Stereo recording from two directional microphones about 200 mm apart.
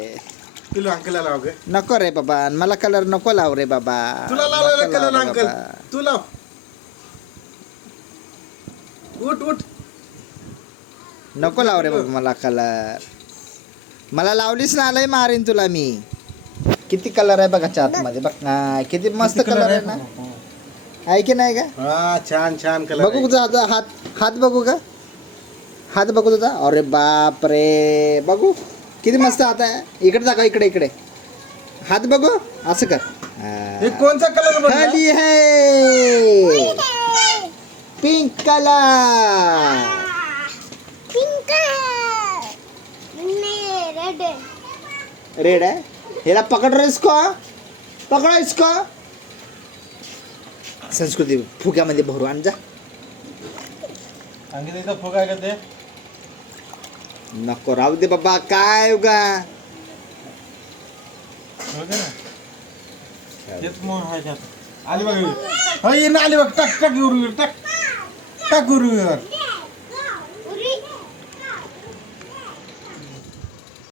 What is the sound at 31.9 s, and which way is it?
A woman's voice, 55° left (ahead or behind).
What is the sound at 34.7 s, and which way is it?
A woman's voice, 50° left (ahead or behind).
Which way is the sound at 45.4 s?
35° left (ahead or behind).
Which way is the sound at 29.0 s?
45° left (ahead or behind).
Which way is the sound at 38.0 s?
35° left (ahead or behind).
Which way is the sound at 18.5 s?
5° left (ahead or behind).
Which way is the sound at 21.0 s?
35° left (ahead or behind).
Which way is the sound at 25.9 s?
20° left (ahead or behind).